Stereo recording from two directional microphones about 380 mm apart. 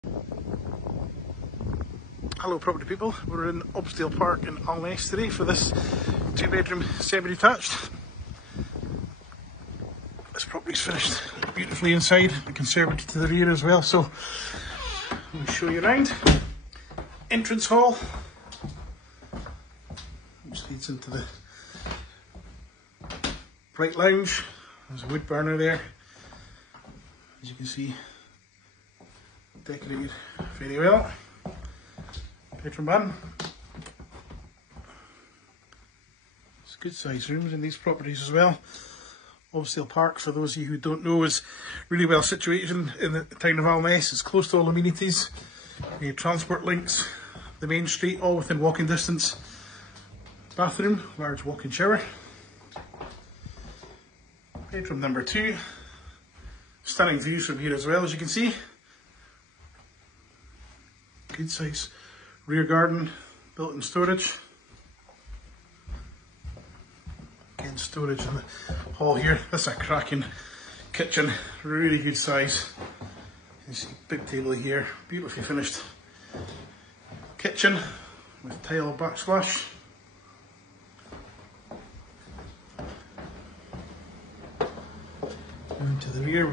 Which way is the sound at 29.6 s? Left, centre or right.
Centre.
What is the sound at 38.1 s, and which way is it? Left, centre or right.
Speech, centre.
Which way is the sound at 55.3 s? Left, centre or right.
Centre.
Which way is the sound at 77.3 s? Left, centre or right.
Centre.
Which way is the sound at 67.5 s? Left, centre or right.
Centre.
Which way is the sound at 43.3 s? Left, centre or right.
Centre.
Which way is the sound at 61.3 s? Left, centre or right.
Centre.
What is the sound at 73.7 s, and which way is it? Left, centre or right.
Speech, centre.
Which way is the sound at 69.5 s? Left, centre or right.
Centre.